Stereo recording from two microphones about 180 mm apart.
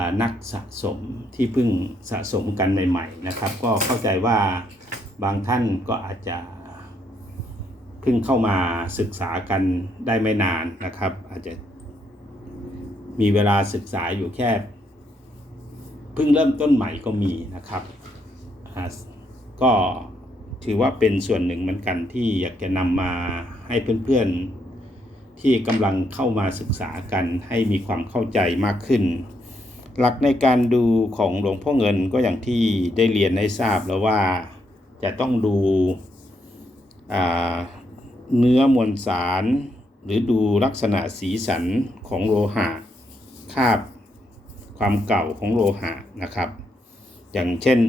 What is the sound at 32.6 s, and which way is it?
Speech, 40° right (ahead or behind).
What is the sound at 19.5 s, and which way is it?
Speech, 10° right (ahead or behind).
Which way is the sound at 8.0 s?
5° right (ahead or behind).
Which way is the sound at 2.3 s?
15° right (ahead or behind).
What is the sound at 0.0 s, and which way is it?
Speech, 15° right (ahead or behind).